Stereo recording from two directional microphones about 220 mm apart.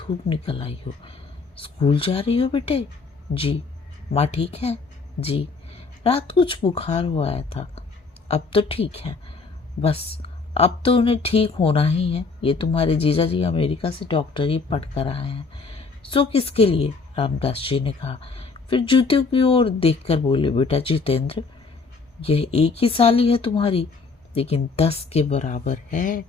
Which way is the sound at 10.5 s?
25° left (ahead or behind).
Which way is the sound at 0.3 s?
25° left (ahead or behind).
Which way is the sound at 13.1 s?
25° left (ahead or behind).